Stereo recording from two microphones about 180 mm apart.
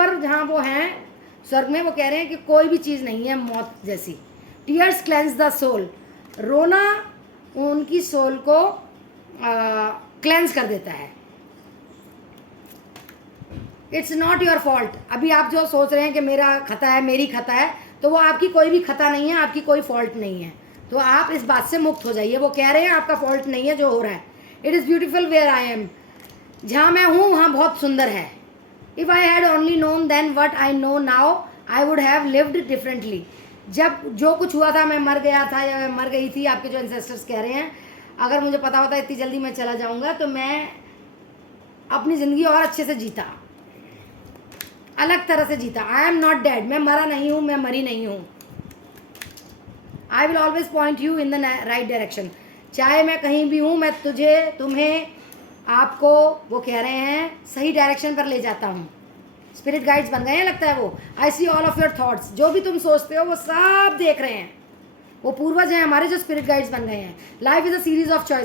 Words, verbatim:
और जहाँ वो हैं स्वर्ग में, वो कह रहे हैं कि कोई भी चीज़ नहीं है मौत जैसी। टीयर्स क्लेंस द सोल, रोना उनकी सोल को क्लेंस कर देता है। इट्स नॉट योर फॉल्ट, अभी आप जो सोच रहे हैं कि मेरा खता है, मेरी खता है, तो वो आपकी कोई भी खता नहीं है, आपकी कोई फॉल्ट नहीं है। तो आप इस बात से मुक्त हो जाइए। वो कह रहे हैं आपका फॉल्ट नहीं है जो हो रहा है। It is beautiful where I am, जहाँ मैं हूँ वहाँ बहुत सुंदर है। If I had only known then what I know now I would have lived differently. जब जो कुछ हुआ था, मैं मर गया था या मैं मर गई थी, आपके जो एंसेस्टर्स कह रहे हैं, अगर मुझे पता होता इतनी जल्दी मैं चला जाऊँगा तो मैं अपनी ज़िंदगी और अच्छे से जीता, अलग तरह से जीता। आई एम नॉट डेड, मैं मरा नहीं हूँ, मैं मरी नहीं हूँ। I will always point you in the right direction, चाहे मैं कहीं भी हूँ, मैं तुझे तुम्हें आपको वो कह रहे हैं सही डायरेक्शन पर ले जाता हूँ। स्पिरिट गाइड्स बन गए हैं लगता है वो। आई see all of your thoughts, जो भी तुम सोचते हो वो सब देख रहे हैं। वो पूर्वज हैं हमारे जो स्पिरिट गाइड्स बन गए हैं। Life is a series of choice.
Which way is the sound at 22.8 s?
50° left (ahead or behind).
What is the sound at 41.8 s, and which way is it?
A woman's voice, 45° left (ahead or behind).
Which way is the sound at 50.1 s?
50° left (ahead or behind).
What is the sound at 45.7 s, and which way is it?
A woman's voice, 50° left (ahead or behind).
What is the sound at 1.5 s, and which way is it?
A woman's voice, 50° left (ahead or behind).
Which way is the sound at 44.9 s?
50° left (ahead or behind).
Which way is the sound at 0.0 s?
50° left (ahead or behind).